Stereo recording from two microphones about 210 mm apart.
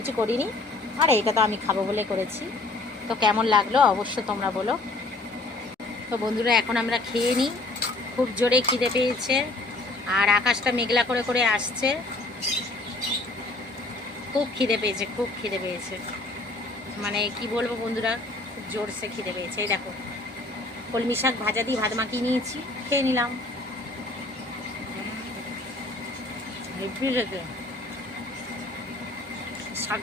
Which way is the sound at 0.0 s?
10° right (ahead or behind).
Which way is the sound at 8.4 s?
5° right (ahead or behind).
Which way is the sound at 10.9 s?
5° right (ahead or behind).